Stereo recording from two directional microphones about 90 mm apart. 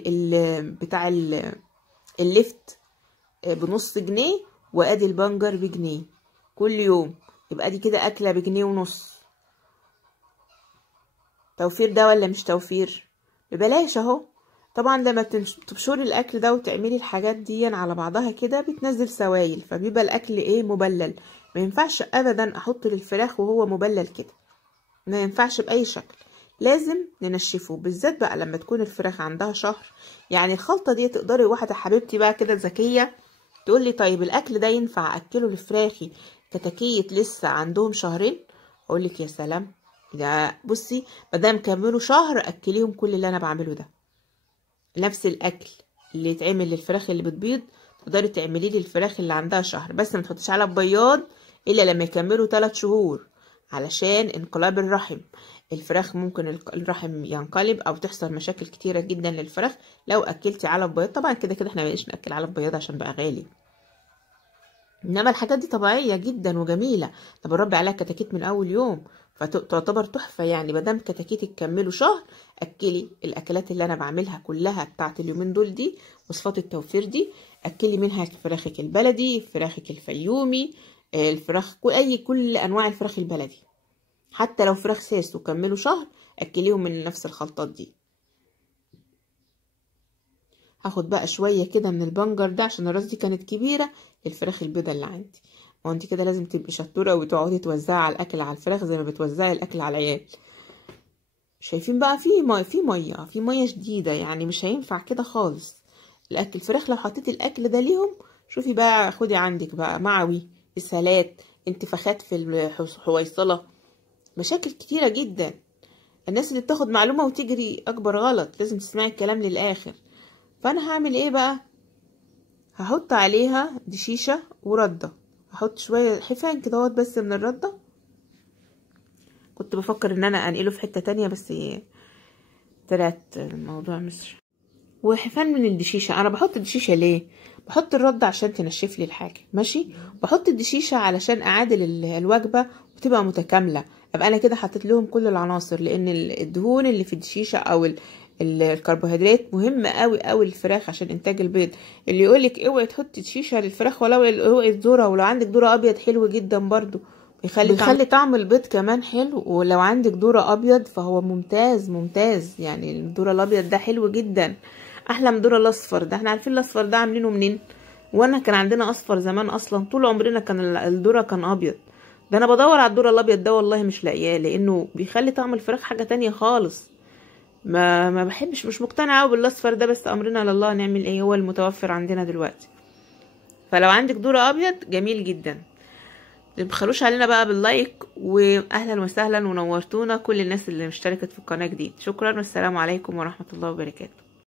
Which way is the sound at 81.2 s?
45° left (ahead or behind).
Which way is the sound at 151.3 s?
60° left (ahead or behind).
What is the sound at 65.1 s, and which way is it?
Speech, 45° left (ahead or behind).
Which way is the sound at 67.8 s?
55° left (ahead or behind).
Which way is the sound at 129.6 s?
20° left (ahead or behind).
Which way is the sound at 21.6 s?
30° left (ahead or behind).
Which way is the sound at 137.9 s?
45° left (ahead or behind).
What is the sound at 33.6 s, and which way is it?
Speech, 85° left.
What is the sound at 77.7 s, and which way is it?
Speech, 40° left (ahead or behind).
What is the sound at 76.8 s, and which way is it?
Speech, 60° left (ahead or behind).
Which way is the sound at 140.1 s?
40° left (ahead or behind).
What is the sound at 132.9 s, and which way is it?
Speech, 20° left (ahead or behind).